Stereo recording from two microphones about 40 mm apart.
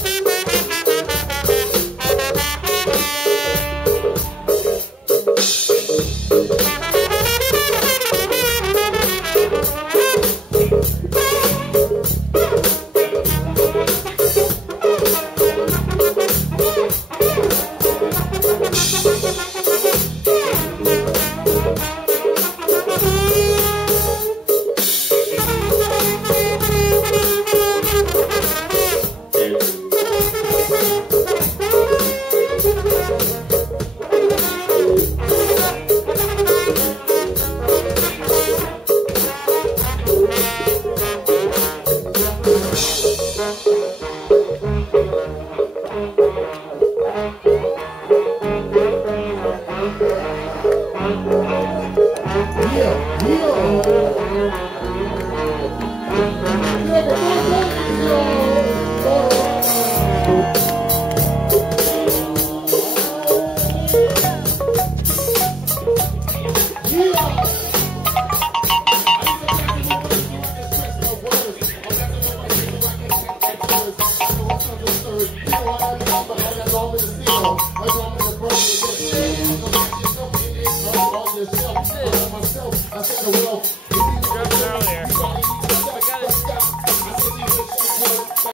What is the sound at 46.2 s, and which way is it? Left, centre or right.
Music, centre.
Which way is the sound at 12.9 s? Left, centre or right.
Centre.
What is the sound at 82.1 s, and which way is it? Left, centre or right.
Music, centre.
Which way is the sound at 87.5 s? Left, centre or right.
Centre.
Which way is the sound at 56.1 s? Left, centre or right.
Centre.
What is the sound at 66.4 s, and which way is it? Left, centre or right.
Music, right.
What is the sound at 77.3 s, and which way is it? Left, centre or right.
Music, centre.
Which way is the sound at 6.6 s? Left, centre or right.
Centre.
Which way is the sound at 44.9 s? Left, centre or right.
Centre.